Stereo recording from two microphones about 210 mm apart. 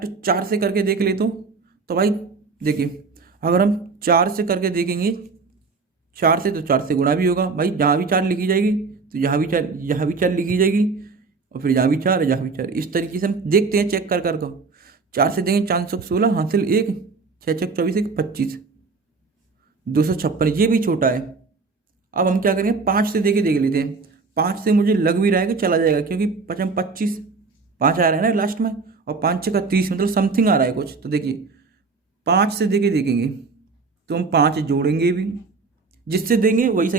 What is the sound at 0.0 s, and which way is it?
A man's voice, 45° right (ahead or behind).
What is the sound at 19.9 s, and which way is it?
Speech, 45° right (ahead or behind).